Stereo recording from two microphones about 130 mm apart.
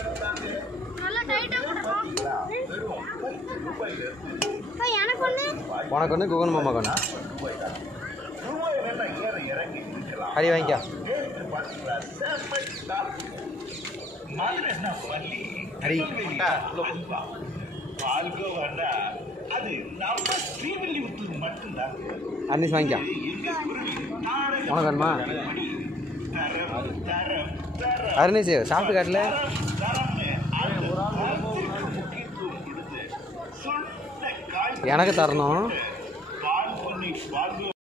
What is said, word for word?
உனக்கு ஒன்று குகன் மாமா கொண்டு ஹரி வாங்கிக்கா ஹரி அன்னிஸ் வாங்கிக்கா உனக்கு வேணுமா அருணேஷ் சாப்பிட்டு காட்டல எனக்கு தரணும்.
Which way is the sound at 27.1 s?
85° right.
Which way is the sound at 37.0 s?
90° right.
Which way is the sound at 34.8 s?
5° right (ahead or behind).